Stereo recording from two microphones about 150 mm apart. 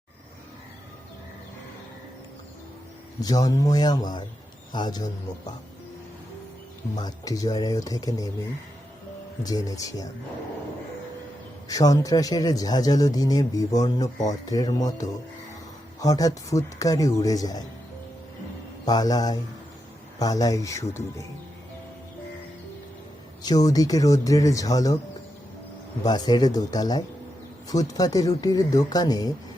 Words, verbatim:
জন্মই আমার আজন্ম পাপ, মাতৃজরায়ু থেকে নেমে জেনেছি আমি। সন্ত্রাসের ঝাঁঝালো দিনে বিবর্ণ পত্রের মতো হঠাৎ ফুৎকারে উড়ে যায়, পালায় পালাই সুদূরে। চৌদিকে রৌদ্রের ঝলক, বাসের দোতলায় ফুটপাতে রুটির দোকানে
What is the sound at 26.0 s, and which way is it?
Speech, 25° left (ahead or behind).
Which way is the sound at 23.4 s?
25° left (ahead or behind).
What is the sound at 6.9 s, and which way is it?
Speech, 25° left (ahead or behind).